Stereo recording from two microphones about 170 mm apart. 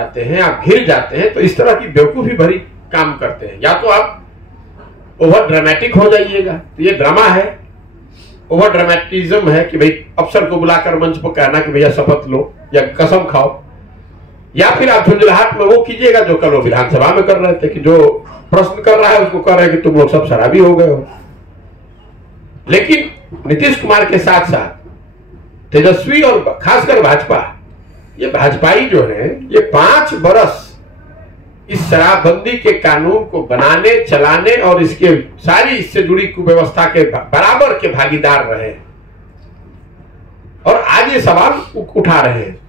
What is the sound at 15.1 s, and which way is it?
Speech, 40° left (ahead or behind).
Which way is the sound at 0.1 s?
40° left (ahead or behind).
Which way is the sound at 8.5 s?
40° left (ahead or behind).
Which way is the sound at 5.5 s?
40° left (ahead or behind).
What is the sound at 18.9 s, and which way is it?
Speech, 40° left (ahead or behind).